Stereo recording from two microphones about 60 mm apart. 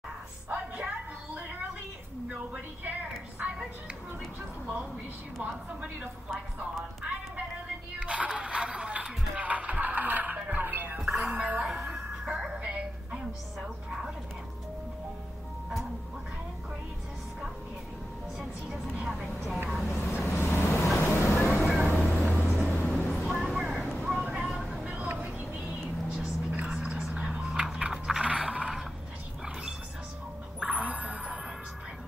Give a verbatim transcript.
ass. Again, literally nobody cares. I bet she's really just lonely. She wants somebody to flex on. I am better than you. I want you to know how much better I am. And my life is perfect. I am so proud of him. Um, what kind of grades is Scott getting? Since he doesn't have a dad. Slapper! Throw it out in the middle of Mickey D's. Just because he doesn't have a father doesn't mean that he won't be successful. But one million dollars per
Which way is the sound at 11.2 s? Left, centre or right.
Right.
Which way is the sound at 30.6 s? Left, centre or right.
Right.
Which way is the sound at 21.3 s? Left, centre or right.
Left.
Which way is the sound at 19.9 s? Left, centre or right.
Left.